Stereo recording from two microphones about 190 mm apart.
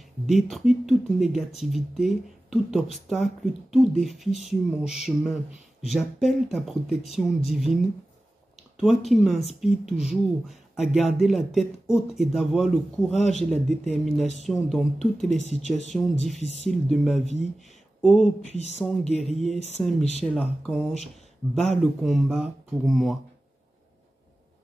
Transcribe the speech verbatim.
Détruis toute négativité, tout obstacle, tout défi sur mon chemin. J'appelle ta protection divine, toi qui m'inspires toujours à garder la tête haute et d'avoir le courage et la détermination dans toutes les situations difficiles de ma vie. Ô puissant guerrier Saint Michel Archange, bats le combat pour moi.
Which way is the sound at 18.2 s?
35° left (ahead or behind).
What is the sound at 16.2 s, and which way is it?
Speech, centre (ahead or behind).